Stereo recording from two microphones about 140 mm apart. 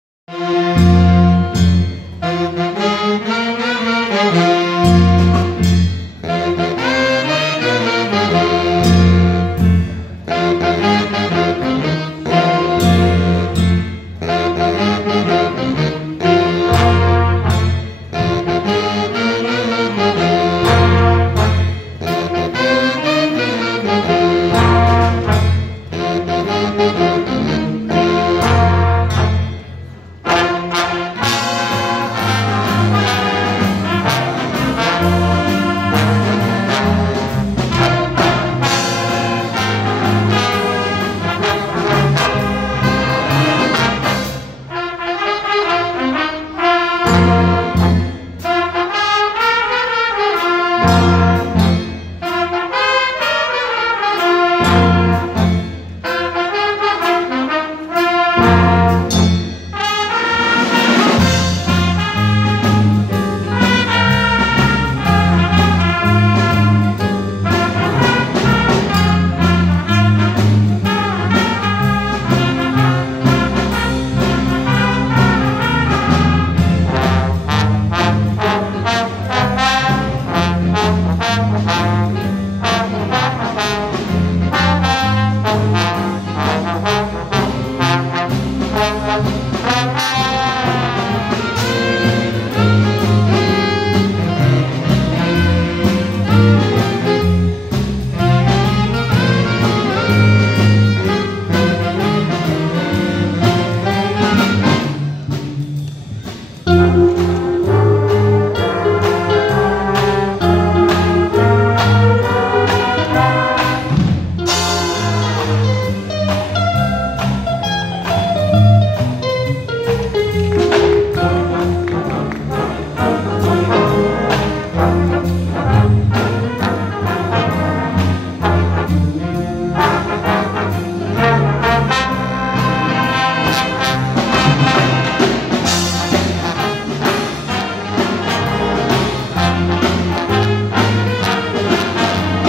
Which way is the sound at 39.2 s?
5° left (ahead or behind).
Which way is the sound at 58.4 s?
Centre (ahead or behind).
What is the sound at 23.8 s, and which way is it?
Music, centre (ahead or behind).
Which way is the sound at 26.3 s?
Centre (ahead or behind).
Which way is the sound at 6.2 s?
Centre (ahead or behind).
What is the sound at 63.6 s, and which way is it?
Music, 10° left (ahead or behind).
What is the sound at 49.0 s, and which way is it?
Music, 25° right (ahead or behind).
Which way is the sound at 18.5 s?
Centre (ahead or behind).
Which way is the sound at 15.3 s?
Centre (ahead or behind).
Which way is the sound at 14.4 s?
20° right (ahead or behind).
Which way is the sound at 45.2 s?
Centre (ahead or behind).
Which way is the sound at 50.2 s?
Centre (ahead or behind).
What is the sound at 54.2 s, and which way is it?
Music, 5° left (ahead or behind).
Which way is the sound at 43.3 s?
Centre (ahead or behind).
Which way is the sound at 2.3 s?
Centre (ahead or behind).